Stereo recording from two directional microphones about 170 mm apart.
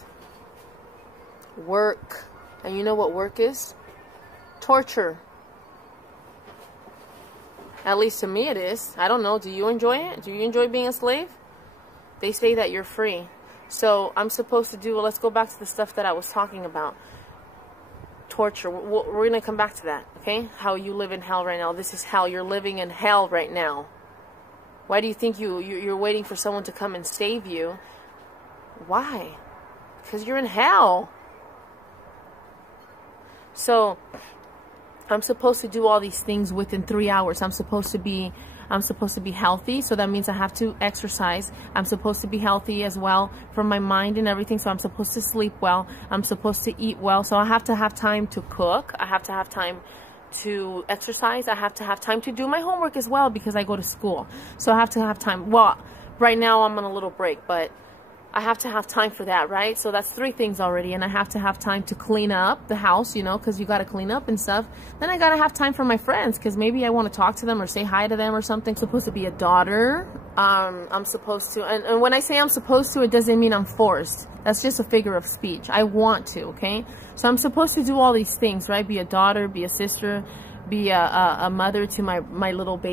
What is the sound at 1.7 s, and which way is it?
A woman's voice, 20° left (ahead or behind).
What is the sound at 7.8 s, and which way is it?
A woman's voice, 20° left (ahead or behind).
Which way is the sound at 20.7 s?
15° left (ahead or behind).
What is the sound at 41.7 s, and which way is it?
A woman's voice, 15° left (ahead or behind).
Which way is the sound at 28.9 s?
15° left (ahead or behind).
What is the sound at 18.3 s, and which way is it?
Speech, 15° left (ahead or behind).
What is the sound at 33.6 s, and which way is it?
Speech, 10° left (ahead or behind).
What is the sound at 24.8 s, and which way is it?
Speech, 15° left (ahead or behind).